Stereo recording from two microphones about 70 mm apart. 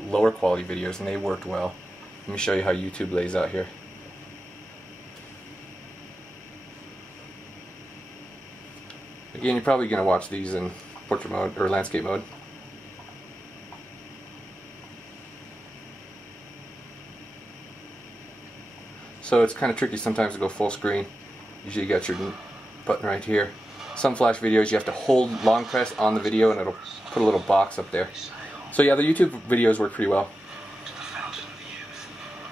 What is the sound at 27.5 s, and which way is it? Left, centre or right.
Speech, centre.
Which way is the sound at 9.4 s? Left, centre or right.
Centre.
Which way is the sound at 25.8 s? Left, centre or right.
Centre.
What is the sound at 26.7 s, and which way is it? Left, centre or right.
Speech, centre.